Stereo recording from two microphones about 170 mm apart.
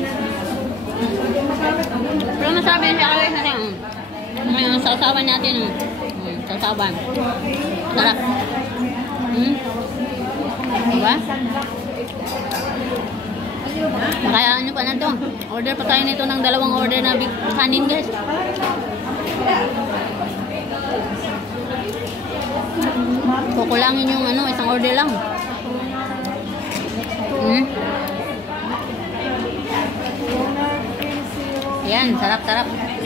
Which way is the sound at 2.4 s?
20° right (ahead or behind).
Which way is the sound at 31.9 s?
15° right (ahead or behind).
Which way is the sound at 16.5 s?
15° right (ahead or behind).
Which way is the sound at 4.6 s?
30° right (ahead or behind).